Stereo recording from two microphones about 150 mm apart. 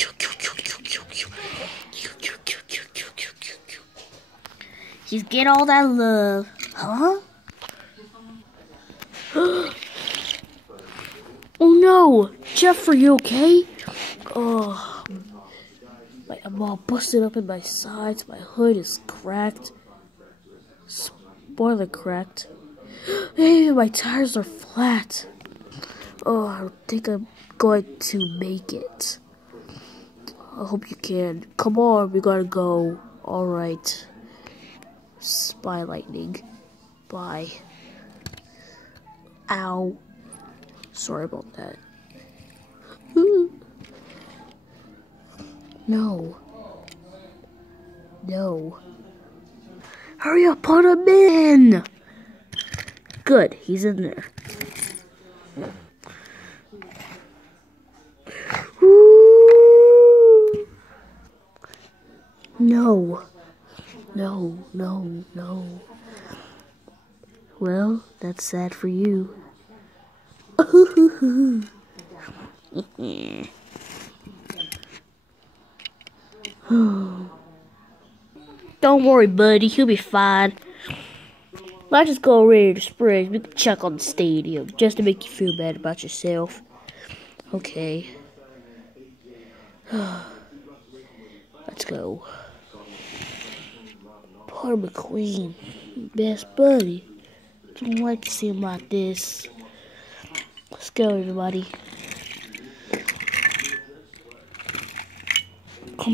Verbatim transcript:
Just get all that love. Huh? Oh no! Jeff, are you okay? Oh, my, I'm all busted up in my sides. My hood is cracked. Spoiler cracked. Even my tires are flat. Oh, I don't think I'm going to make it. I hope you can. Come on, we gotta go. Alright. Spy lightning. Bye. Ow. Sorry about that. No. No. Hurry up, put him in! Good, he's in there. No. No, no, no. Well, that's sad for you. Don't worry, buddy. He'll be fine. Let's just go over to Springs. We can check on the stadium just to make you feel bad about yourself. Okay. Let's go. Poor McQueen, best buddy. Don't like to see him like this. Let's go, everybody.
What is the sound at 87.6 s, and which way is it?
Speech, 5° left (ahead or behind).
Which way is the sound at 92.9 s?
55° left (ahead or behind).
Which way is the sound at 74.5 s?
90° left.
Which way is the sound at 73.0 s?
5° right (ahead or behind).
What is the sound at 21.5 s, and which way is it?
A woman's voice, 30° left (ahead or behind).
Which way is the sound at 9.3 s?
5° left (ahead or behind).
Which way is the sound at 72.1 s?
5° right (ahead or behind).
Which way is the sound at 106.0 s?
15° right (ahead or behind).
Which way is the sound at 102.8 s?
50° left (ahead or behind).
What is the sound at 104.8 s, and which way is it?
Crushing, 55° left (ahead or behind).